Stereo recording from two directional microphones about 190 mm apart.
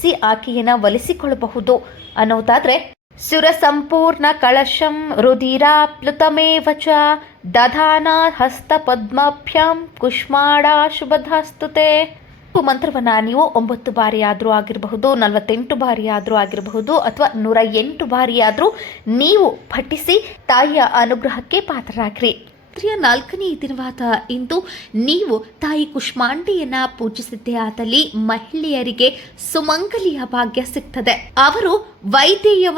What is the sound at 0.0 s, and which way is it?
A woman's voice, 20° left (ahead or behind).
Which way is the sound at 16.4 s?
20° left (ahead or behind).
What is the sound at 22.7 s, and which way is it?
A woman's voice, centre (ahead or behind).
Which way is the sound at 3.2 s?
10° left (ahead or behind).